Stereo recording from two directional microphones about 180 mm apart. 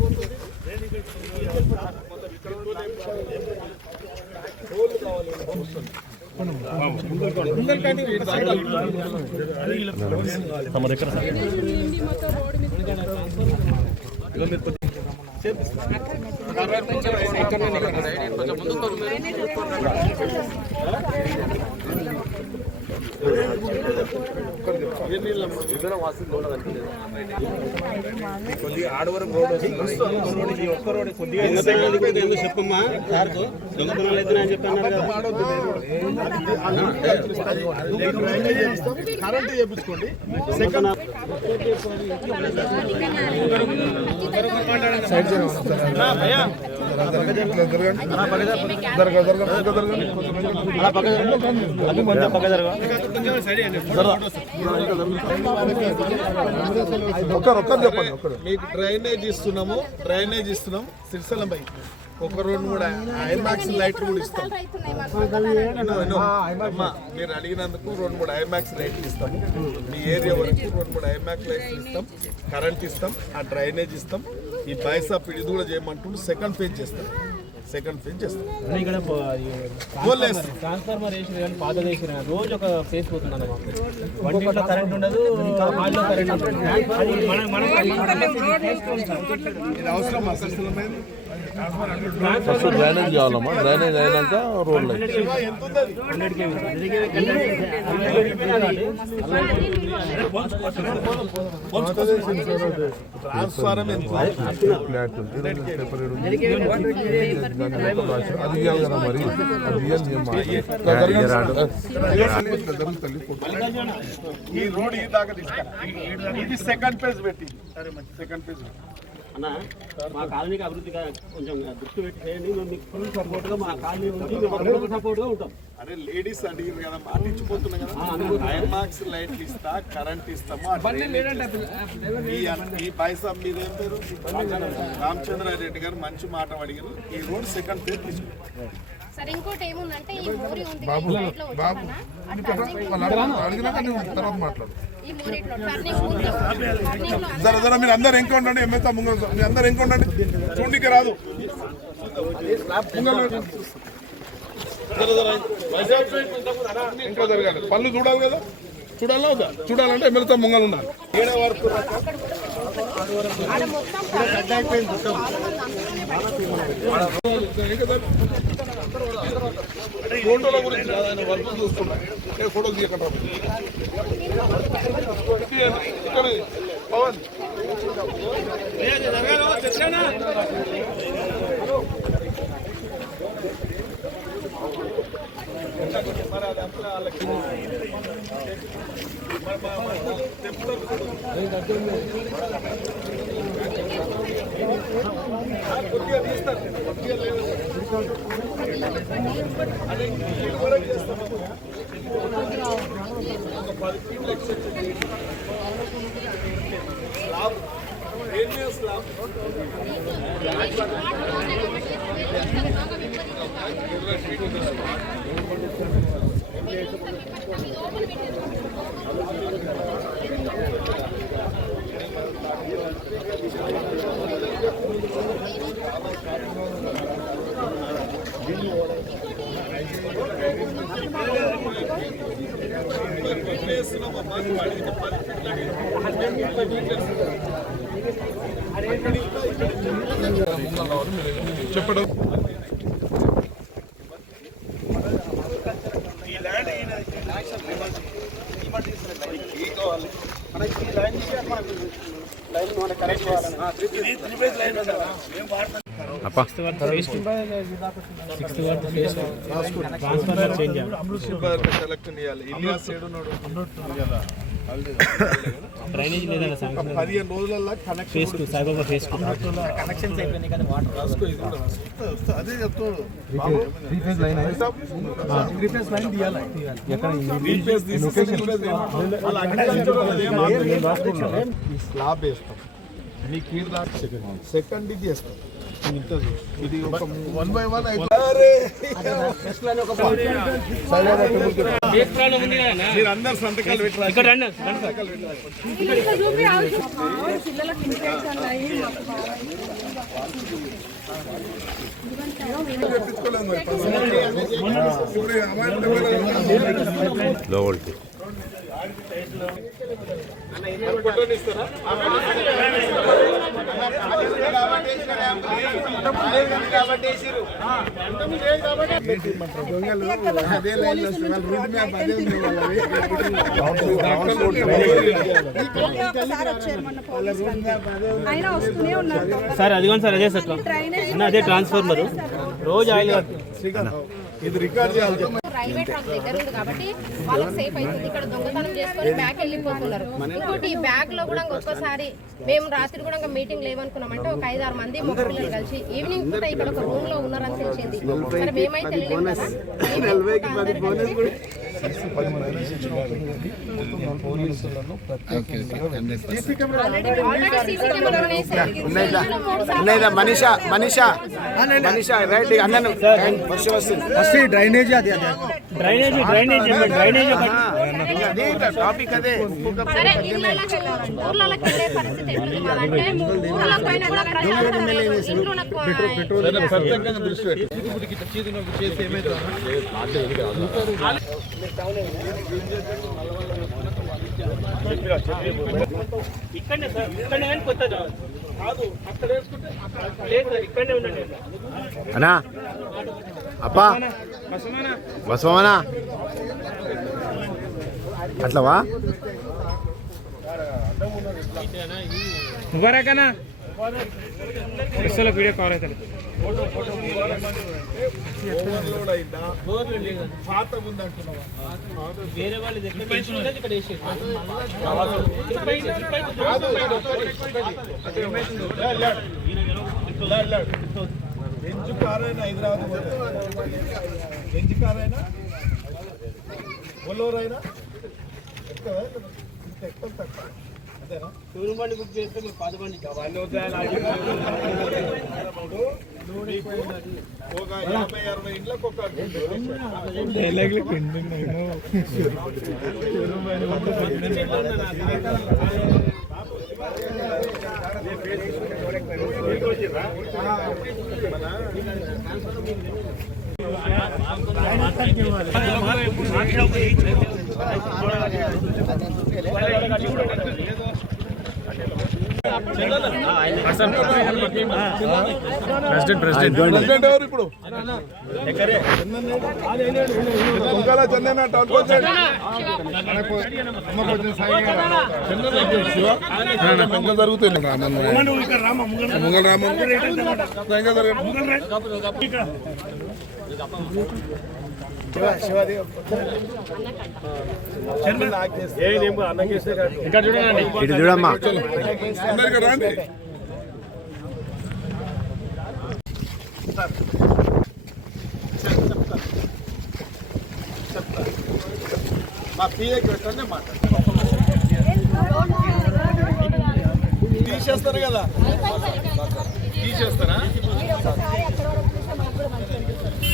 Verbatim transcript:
కొద్దిగా ఆడవరం రోడ్ వస్తుంది ఒక్క రోడ్ కొద్దిగా ఎందుకు చెప్పమ్మా సార్కు దొంగతనాలు అయితే అని చెప్పన్నారు కరెంట్ చేయించుకోండి మీకు డ్రైనేజ్ ఇస్తున్నాము డ్రైనేజ్ ఇస్తున్నాం సిరిసిల్ల పై ఒక రెండు మూడు ఐమాక్స్ లైట్లు కూడా ఇస్తాం. మీరు అడిగినందుకు రెండు మూడు ఐమాక్స్ లైట్లు ఇస్తాము. మీ ఏరియా వరకు రెండు మూడు ఐమాక్స్ లైట్లు ఇస్తాం, కరెంట్ ఇస్తాం, ఆ డ్రైనేజ్ ఇస్తాం. ఈ పైసా ఇది కూడా చేయమంటుంటే సెకండ్ ఫేజ్ చేస్తాం సెకండ్ ఫేజ్ చేస్తాం. ట్రాన్స్ఫార్మర్ వేసిన కానీ పాత వేసిన రోజు ఒక ఫేజ్ పోతుంది అన్నమాట. కరెంట్ ఉండదు, హాల్లో కరెంట్ అవసరం అసలు డ్రైనేజ్ కావాలమ్మా. డ్రైనేజ్ అయినాక రోడ్ లైట్ ఈ రోడ్ ఈ దాకా తీసుకురా. ఇది సెకండ్ ఫేజ్ పెట్టి సెకండ్ ఫేజ్ అన్న మా కాలనీకి అభివృద్ధి కొంచెం దృష్టి పెట్టి చేయండి. మేము మీకు ఫుల్ సపోర్ట్గా మా కాలనీ నుంచి సపోర్ట్గా ఉంటాం. అరే లేడీస్ అడిగింది కదా, మాటించిపోతున్నాం కదా. ఐమాక్స్ లైట్లు ఇస్తా, కరెంట్ ఇస్తాము. ఈ పైసా మీద ఏం పేరు రామచంద్రారెడ్డి గారు మంచి మాట అడిగారు. ఈ రోడ్ సెకండ్ ఫేజ్ తీసుకుంటాం. సరే ఇంకోటి ఏముందంటే ఈ మోరి ఉంది ఈ మోరి ఇట్లా జర జర మీరు అందరు ఎంక ఉండండి. ఎమ్మెల్యే ముంగ మీరు అందరు ఎంక ఉండండి. చూడడానికి రాదు ఇంకా జరగాలి. పళ్ళు చూడాలి కదా, చూడాలా వద్దా? చూడాలంటే ఎమ్మెల్యేతో ముంగలు ఉండాలి. ఏడే వరకు ఫోటోల గురించి కాదు, వర్క్ చూస్తున్నా. ఫోటో తీయకుండా పవన్ కొద్దిగా తీస్తారు కొద్దిగా లేదు అదే వరకు చేస్తాము. ఒక పది ఫీట్లు ఎక్స్టెన్షన్ స్లాబ్ ఏమే స్లాబ్ చెప్పడం ఈ ల్యాండ్ లైన్ మనకు కరెక్ట్ చేయాలి. పదిహేను రోజులలో కనెక్షన్స్ అయిపోయినాయి కానీ వాటర్ అదే చెప్తాడు. స్లాబ్ వేస్తాం, మీకు సెకండ్ ఇది చేస్తాం. ఇది ఒక వన్ బై వన్ మీరు అందరు సంతకాలు పెట్టాలి. సార్ అదిగోండి సార్, అదే సార్ అదే ట్రాన్స్ఫార్మర్ రోజు ఆయిల్ ఇది రికార్డ్ చేయాలి. ప్రైవేట్ హాక్ దగ్గర ఉంది కాబట్టి వాళ్ళకి సేఫ్ అవుతుంది. ఇక్కడ దొంగతనం చేసుకొని బ్యాగ్ వెళ్ళిపోతున్నారు. ఇంకోటి ఈ బ్యాగ్ లో కూడా ఒక్కసారి మేము రాత్రి కూడా మీటింగ్ లేవనుకున్నామంటే ఒక ఐదు ఆరు మంది మగ పిల్లలు కలిసి ఈవినింగ్ పూట ఇక్కడ ఒక రూమ్ లో ఉన్నారని తెలిసింది. సరే మేమైతే తెలియలేదు కదా. మనీషా మనీషా మనీషా రైట్ అన్నను డ్రైనేజ్ అది డ్రైనేజ్ డ్రైనేజ్ డ్రైనేజ్ టాపిక్ అదే. ఇక్కడనే సార్ ఇక్కడనే కానీ కొత్త కాదు అక్కడ వేసుకుంటే లేదు సార్ ఇక్కడనే ఉండండి అన్నా. అప్పా బసవనా అట్లవా ముబారకనా వీడియో కాల్ అవుతాను. వేరే వాళ్ళు ఎంచు కారైనా హైదరాబాద్ ఎంచు కారైనా ఒల్లూరైనా ఎక్కువ ఎక్కువ తక్కువ అంతేనా? టూరు బండి బుక్ చేస్తే మీరు పాత బండి ఒక యాభై అరవై ఇంట్లోకి ఒక ప్రెసిడెంట్ ప్రెసిడెంట్ ఎవరు ఇప్పుడు? చందన టౌన్ జరుగుతుంది ముంగల్ రామ ఇటు చూడమ్మా. మా పిఏకి పెట్టండి తీసేస్తారు కదా, తీసేస్తారా?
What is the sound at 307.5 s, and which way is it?
Speech, 5° right (ahead or behind).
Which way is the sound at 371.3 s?
10° left (ahead or behind).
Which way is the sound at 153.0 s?
50° left (ahead or behind).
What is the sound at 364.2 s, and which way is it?
A man's voice, 90° left.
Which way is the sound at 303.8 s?
35° left (ahead or behind).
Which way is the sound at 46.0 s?
10° left (ahead or behind).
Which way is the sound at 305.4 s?
65° left (ahead or behind).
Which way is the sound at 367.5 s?
35° left (ahead or behind).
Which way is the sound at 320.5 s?
70° left (ahead or behind).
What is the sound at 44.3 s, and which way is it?
Speech, 65° left (ahead or behind).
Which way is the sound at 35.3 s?
15° left (ahead or behind).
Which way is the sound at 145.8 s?
5° left (ahead or behind).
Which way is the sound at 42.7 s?
90° left.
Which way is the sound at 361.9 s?
30° left (ahead or behind).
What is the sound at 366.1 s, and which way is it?
Speech, 15° left (ahead or behind).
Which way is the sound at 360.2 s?
30° left (ahead or behind).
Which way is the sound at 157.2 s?
70° left (ahead or behind).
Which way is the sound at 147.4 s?
80° left.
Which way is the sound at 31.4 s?
75° left (ahead or behind).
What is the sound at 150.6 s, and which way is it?
Speech, 55° left (ahead or behind).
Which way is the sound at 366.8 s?
20° right (ahead or behind).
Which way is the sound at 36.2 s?
15° right (ahead or behind).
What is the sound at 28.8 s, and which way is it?
Speech, 15° left (ahead or behind).